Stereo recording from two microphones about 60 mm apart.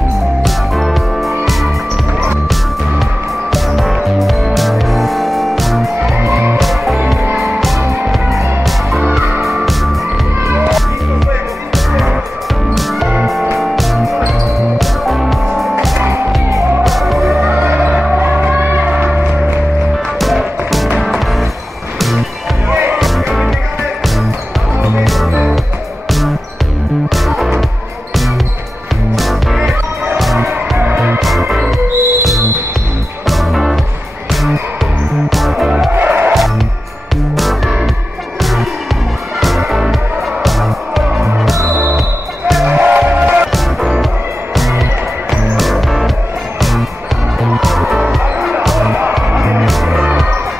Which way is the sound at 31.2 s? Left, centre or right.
Centre.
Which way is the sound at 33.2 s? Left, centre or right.
Centre.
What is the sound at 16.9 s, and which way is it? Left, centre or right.
Music, centre.